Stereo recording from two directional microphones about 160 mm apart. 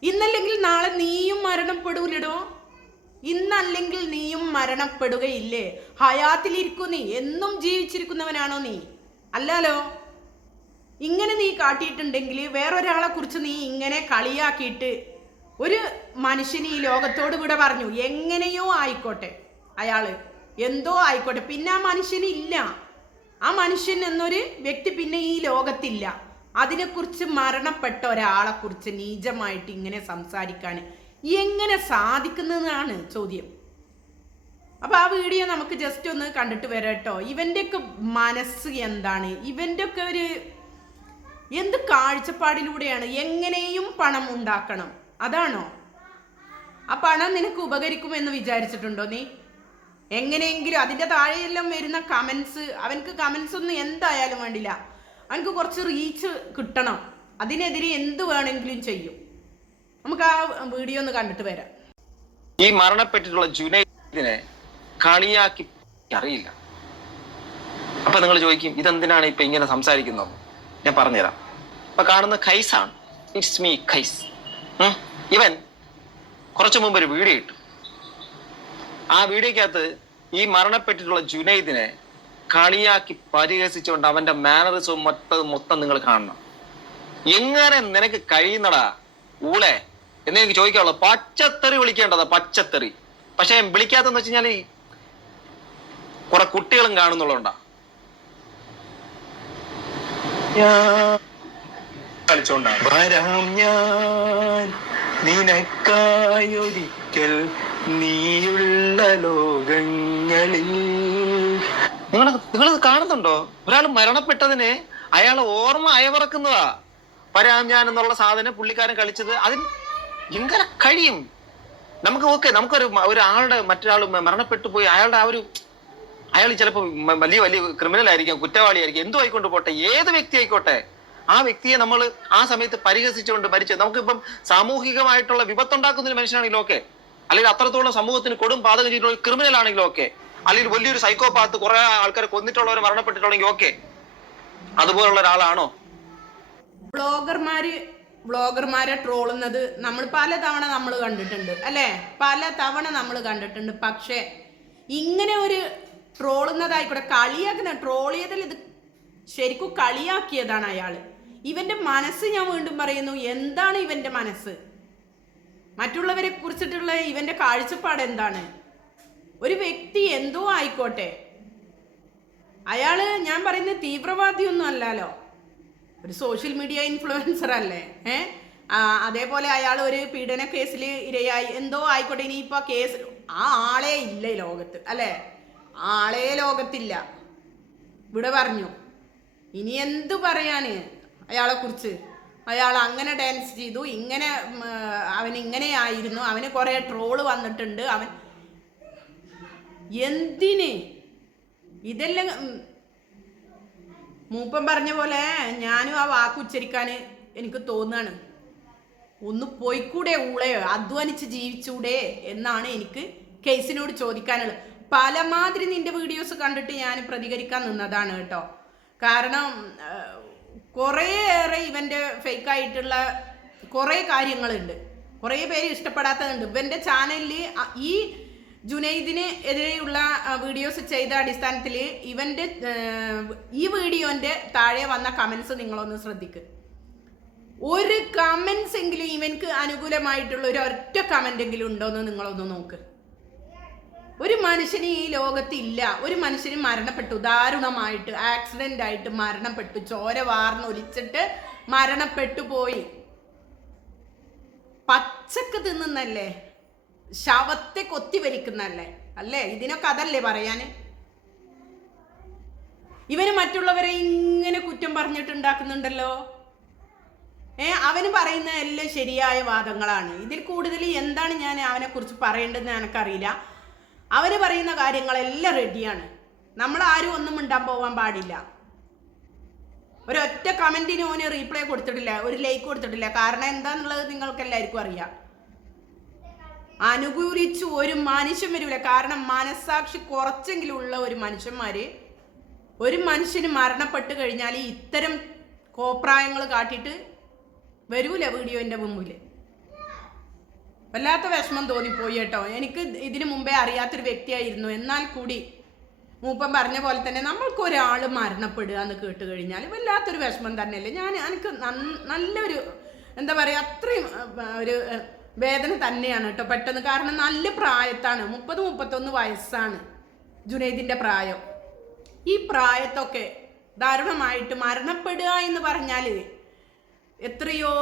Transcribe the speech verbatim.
ഇന്നല്ലെങ്കിൽ നാളെ നീയും മരണപ്പെടൂലടോ. ഇന്നല്ലെങ്കിൽ നീയും മരണപ്പെടുകയില്ലേ? ഹയാത്തിലിരിക്കൂ നീ. എന്നും ജീവിച്ചിരിക്കുന്നവനാണോ നീ? അല്ലല്ലോ. ഇങ്ങനെ നീ കാട്ടിയിട്ടുണ്ടെങ്കിൽ വേറൊരാളെ കുറിച്ച് നീ ഇങ്ങനെ കളിയാക്കിയിട്ട് ഒരു മനുഷ്യന് ഈ ലോകത്തോട് കൂടെ പറഞ്ഞു, എങ്ങനെയോ ആയിക്കോട്ടെ, അയാള് എന്തോ ആയിക്കോട്ടെ, പിന്നെ ആ മനുഷ്യനില്ല. ആ മനുഷ്യൻ എന്നൊരു വ്യക്തി പിന്നെ ഈ ലോകത്തില്ല. അതിനെക്കുറിച്ച് മരണപ്പെട്ട ഒരാളെ കുറിച്ച് നീചമായിട്ട് ഇങ്ങനെ സംസാരിക്കാൻ എങ്ങനെ സാധിക്കുന്നതാണ് ചോദ്യം. അപ്പൊ ആ വീഡിയോ നമുക്ക് ജസ്റ്റ് ഒന്ന് കണ്ടിട്ട് വരാം കേട്ടോ. ഇവന്റെ ഒക്കെ മനസ്സ് എന്താണ്? ഇവന്റെ ഒക്കെ ഒരു എന്ത് കാഴ്ചപ്പാടിലൂടെയാണ്? എങ്ങനെയും പണം ഉണ്ടാക്കണം, അതാണോ? ആ പണം നിനക്ക് ഉപകരിക്കുമെന്ന് വിചാരിച്ചിട്ടുണ്ടോ നീ? എങ്ങനെയെങ്കിലും അതിൻ്റെ താഴെയെല്ലാം വരുന്ന കമൻസ്, അവനക്ക് കമൻസ് ഒന്നും എന്തായാലും വേണ്ടില്ല, അവനക്ക് കുറച്ച് റീച്ച് കിട്ടണം. അതിനെതിരെ എന്ത് വേണമെങ്കിലും ചെയ്യും. നമുക്ക് ആ വീഡിയോ ഒന്ന് കണ്ടിട്ട് വരാം. ഈ മരണപ്പെട്ടിട്ടുള്ള ജുനൈദിനെ കളിയാക്കി അറിയില്ല. അപ്പൊ നിങ്ങൾ ചോദിക്കും, ഇതെന്തിനാണ് ഇപ്പൊ ഇങ്ങനെ സംസാരിക്കുന്നത്? ഞാൻ പറഞ്ഞുതരാം. ഇപ്പൊ കാണുന്ന ഖൈസാണ്. ഇറ്റ്സ് മീ ഖൈസ്. ഇവൻ കുറച്ചു മുമ്പ് ഒരു വീഡിയോ ഇട്ടു. ആ വീഡിയോക്കകത്ത് ഈ മരണപ്പെട്ടിട്ടുള്ള ജുനൈദിനെ കളിയാക്കി പരിഹസിച്ചുകൊണ്ട് അവന്റെ മാനറിസവും മൊത്തം മൊത്തം നിങ്ങൾ കാണണം. എങ്ങനെ നിനക്ക് കഴിയുന്നടാ ഊളെ എന്ന് എനിക്ക് ചോദിക്കാനുള്ളൂ. പച്ചത്തെറി വിളിക്കേണ്ടതാ, പച്ചത്തെറി. പക്ഷെ വിളിക്കാത്തെന്ന് വെച്ച് കഴിഞ്ഞാൽ കുറെ കുട്ടികളും കാണുന്നുള്ളതുകൊണ്ടാ. വരാം ഞാൻ നിനക്കായൊരിക്കൽ നീയുള്ള ലോകങ്ങളിൽ. നിങ്ങൾ നിങ്ങളത് കാണുന്നുണ്ടോ? ഒരാൾ മരണപ്പെട്ടതിന് അയാളെ ഓർമ്മ അയവിറക്കുന്നതാ. വരാം ഞാൻ എന്നുള്ള സാധനം പുള്ളിക്കാരൻ കളിച്ചത്. അതിന് എങ്ങനെ കഴിയും? നമുക്ക് ഓക്കെ, നമുക്കൊരു ഒരാളുടെ മറ്റൊരാൾ മരണപ്പെട്ടു പോയി, അയാളുടെ ആ ഒരു അയാൾ ചിലപ്പോൾ വലിയ വലിയ ക്രിമിനൽ ആയിരിക്കാം, കുറ്റവാളിയായിരിക്കും, എന്തോ ആയിക്കൊണ്ട് പോട്ടെ, ഏത് വ്യക്തി ആയിക്കോട്ടെ, ആ വ്യക്തിയെ നമ്മൾ ആ സമയത്ത് പരിഹസിച്ചുകൊണ്ട് മരിച്ചത്. നമുക്കിപ്പം സാമൂഹികമായിട്ടുള്ള വിപത്തുണ്ടാക്കുന്ന ഒരു മനുഷ്യനാണെങ്കിലും ഓക്കെ, അല്ലെങ്കിൽ അത്രത്തോളം സമൂഹത്തിന് കൊടും പാതകം ചെയ്തിട്ടുള്ള ഒരു ക്രിമിനൽ ആണെങ്കിലും ഓക്കെ, അല്ലെങ്കിൽ വലിയൊരു സൈക്കോപാത്ത് കുറെ ആൾക്കാരെ കൊന്നിട്ടുള്ളവർ മരണപ്പെട്ടിട്ടുണ്ടെങ്കിൽ ഓക്കെ, അതുപോലുള്ള ഒരാളാണോ? ബ്ലോഗർമാര് ബ്ലോഗർമാരെ ട്രോളുന്നത് നമ്മൾ പലതവണ നമ്മൾ കണ്ടിട്ടുണ്ട് അല്ലേ? പല തവണ നമ്മൾ കണ്ടിട്ടുണ്ട്. പക്ഷെ ഇങ്ങനെ ഒരു ട്രോളുന്നതായിക്കോട്ടെ, കളിയാക്കുന്ന ട്രോളിയതിൽ ഇത് ശരിക്കും കളിയാക്കിയതാണ് അയാൾ. ഇവന്റെ മനസ്സ്, ഞാൻ വീണ്ടും പറയുന്നു, എന്താണ് ഇവന്റെ മനസ്സ്? മറ്റുള്ളവരെ കുറിച്ചിട്ടുള്ള ഇവൻ്റെ കാഴ്ചപ്പാട് എന്താണ്? ഒരു വ്യക്തി എന്തോ ആയിക്കോട്ടെ, അയാൾ ഞാൻ പറയുന്നത് തീവ്രവാദിയൊന്നും അല്ലല്ലോ, ഒരു സോഷ്യൽ മീഡിയ ഇൻഫ്ലുവൻസർ അല്ലേ? ഏ അതേപോലെ അയാൾ ഒരു പീഡന കേസിൽ ഇരയായി എന്തോ ആയിക്കോട്ടെ, ഇനിയിപ്പോൾ കേസ് ആ ആളെ ഇല്ല ഈ ലോകത്ത് അല്ലേ? ആളെ ലോകത്തില്ല. ഇവിടെ പറഞ്ഞു ഇനി എന്തു പറയാന് അയാളെ കുറിച്ച്? അയാൾ അങ്ങനെ ഡാൻസ് ചെയ്തു, ഇങ്ങനെ അവൻ ഇങ്ങനെ ആയിരുന്നു, അവന് കുറേ ട്രോള് വന്നിട്ടുണ്ട്, അവൻ എന്തിന് ഇതെല്ലാം? മൂപ്പൻ പറഞ്ഞ പോലെ ഞാനും ആ വാക്ക് ഉച്ചരിക്കാൻ എനിക്ക് തോന്നുകയാണ്. ഒന്ന് പോയിക്കൂടെ ഊളയോ, അധ്വാനിച്ച് ജീവിച്ചൂടെ എന്നാണ് എനിക്ക് കേസിനോട് ചോദിക്കാനുള്ളത്. പലമാതിരി നിന്റെ വീഡിയോസ് കണ്ടിട്ട് ഞാൻ പ്രതികരിക്കാൻ നിന്നതാണ് കേട്ടോ. കാരണം കുറേയേറെ ഇവൻ്റെ ഫേക്കായിട്ടുള്ള കുറേ കാര്യങ്ങളുണ്ട്, കുറേ പേര് ഇഷ്ടപ്പെടാത്തതുണ്ട്. ഇവൻ്റെ ചാനലിൽ ഈ ജുനൈദിന് എതിരെയുള്ള വീഡിയോസ് ചെയ്ത അടിസ്ഥാനത്തിൽ ഇവൻ്റെ ഈ വീഡിയോൻ്റെ താഴെ വന്ന കമൻസ് നിങ്ങളൊന്ന് ശ്രദ്ധിക്കുക. ഒരു കമൻസ് എങ്കിലും ഇവൻക്ക് അനുകൂലമായിട്ടുള്ള ഒരു ഒറ്റ കമൻ്റ് എങ്കിലും ഉണ്ടോയെന്ന് നിങ്ങളൊന്ന് നോക്ക്. ഒരു മനുഷ്യന് ഈ ലോകത്തില്ല, ഒരു മനുഷ്യന് മരണപ്പെട്ടു, ദാരുണമായിട്ട് ആക്സിഡൻ്റ് ആയിട്ട് മരണപ്പെട്ടു, ചോര വാർന്നൊലിച്ചിട്ട് മരണപ്പെട്ടു പോയി. പച്ചക്ക് തിന്നുന്നല്ലേ, ശവത്തെ കൊത്തിവലിക്കുന്നല്ലേ അല്ലേ? ഇതിനൊക്കെ അതല്ലേ പറയാൻ? ഇവന് മറ്റുള്ളവരെ ഇങ്ങനെ കുറ്റം പറഞ്ഞിട്ടുണ്ടാക്കുന്നുണ്ടല്ലോ. ഏ അവന് പറയുന്ന എല്ലാം ശരിയായ വാദങ്ങളാണ്. ഇതിൽ കൂടുതൽ എന്താണ് ഞാൻ അവനെക്കുറിച്ച് പറയേണ്ടതെന്ന് എനിക്കറിയില്ല. അവന് പറയുന്ന കാര്യങ്ങളെല്ലാം റെഡിയാണ്. നമ്മൾ ആരും ഒന്നും മിണ്ടാൻ പോകാൻ പാടില്ല. ഒരൊറ്റ കമൻറ്റിന് ഓന് റീപ്ലൈ കൊടുത്തിട്ടില്ല, ഒരു ലൈക്ക് കൊടുത്തിട്ടില്ല. കാരണം എന്താന്നുള്ളത് നിങ്ങൾക്ക് എല്ലാവർക്കും അറിയാം. അനുകൂലിച്ചു ഒരു മനുഷ്യൻ വരില്ല. കാരണം മനസ്സാക്ഷി കുറച്ചെങ്കിലും ഉള്ള ഒരു മനുഷ്യന്മാർ, ഒരു മനുഷ്യന് മരണപ്പെട്ട് കഴിഞ്ഞാൽ ഇത്തരം കോപ്രായങ്ങൾ കാട്ടിയിട്ട് വരൂല വീഡിയോൻ്റെ മുമ്പിൽ. വല്ലാത്ത വിഷമം തോന്നിപ്പോയി കേട്ടോ. എനിക്ക് ഇതിനു മുമ്പേ അറിയാത്തൊരു വ്യക്തിയായിരുന്നു. എന്നാൽ കൂടി മൂപ്പൻ പറഞ്ഞ പോലെ തന്നെ നമ്മൾക്ക് ഒരാൾ മരണപ്പെടുക എന്ന് കേട്ട് കഴിഞ്ഞാൽ വല്ലാത്തൊരു വിഷമം തന്നെയല്ലേ. ഞാൻ എനിക്ക് നല്ലൊരു എന്താ പറയുക, അത്രയും ഒരു വേദന തന്നെയാണ് കേട്ടോ പെട്ടെന്ന്. കാരണം നല്ല പ്രായത്താണ്, മുപ്പത് മുപ്പത്തൊന്ന് വയസ്സാണ് ജുനൈദിൻ്റെ പ്രായം. ഈ പ്രായത്തൊക്കെ ദാരുണമായിട്ട് മരണപ്പെടുക എന്ന് പറഞ്ഞാൽ എത്രയോ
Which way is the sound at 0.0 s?
Centre (ahead or behind).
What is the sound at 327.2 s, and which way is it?
A woman's voice, centre (ahead or behind).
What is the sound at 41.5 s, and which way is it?
A woman's voice, centre (ahead or behind).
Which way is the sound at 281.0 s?
5° right (ahead or behind).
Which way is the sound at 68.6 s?
35° right (ahead or behind).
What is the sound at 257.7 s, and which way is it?
A woman's voice, centre (ahead or behind).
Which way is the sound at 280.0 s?
5° right (ahead or behind).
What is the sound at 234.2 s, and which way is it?
A woman's voice, centre (ahead or behind).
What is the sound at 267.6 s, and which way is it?
A woman's voice, centre (ahead or behind).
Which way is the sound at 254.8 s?
Centre (ahead or behind).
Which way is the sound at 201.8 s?
Centre (ahead or behind).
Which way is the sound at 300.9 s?
Centre (ahead or behind).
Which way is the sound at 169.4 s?
Centre (ahead or behind).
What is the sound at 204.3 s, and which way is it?
A woman's voice, 5° left (ahead or behind).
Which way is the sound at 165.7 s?
Centre (ahead or behind).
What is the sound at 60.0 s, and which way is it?
A woman's voice, 5° left (ahead or behind).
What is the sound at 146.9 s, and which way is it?
A man's voice, centre (ahead or behind).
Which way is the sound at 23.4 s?
5° left (ahead or behind).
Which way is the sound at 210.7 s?
Centre (ahead or behind).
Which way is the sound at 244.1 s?
Centre (ahead or behind).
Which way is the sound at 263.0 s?
Centre (ahead or behind).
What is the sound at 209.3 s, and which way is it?
A woman's voice, centre (ahead or behind).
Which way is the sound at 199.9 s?
Centre (ahead or behind).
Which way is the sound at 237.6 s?
Centre (ahead or behind).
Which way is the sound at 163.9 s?
Centre (ahead or behind).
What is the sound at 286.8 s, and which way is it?
A woman's voice, centre (ahead or behind).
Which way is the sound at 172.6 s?
Centre (ahead or behind).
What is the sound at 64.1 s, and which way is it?
Speech, 35° right (ahead or behind).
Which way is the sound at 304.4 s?
Centre (ahead or behind).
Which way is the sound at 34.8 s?
Centre (ahead or behind).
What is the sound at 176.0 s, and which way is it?
A woman's voice, centre (ahead or behind).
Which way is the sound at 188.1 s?
Centre (ahead or behind).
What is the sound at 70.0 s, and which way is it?
Speech, 35° right (ahead or behind).